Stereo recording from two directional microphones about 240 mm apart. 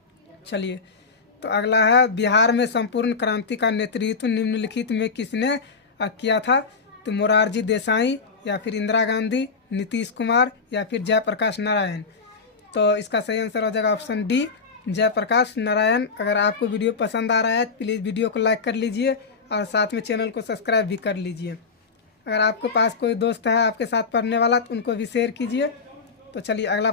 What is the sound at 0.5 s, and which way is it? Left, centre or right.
Speech, left.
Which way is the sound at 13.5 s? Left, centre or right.
Left.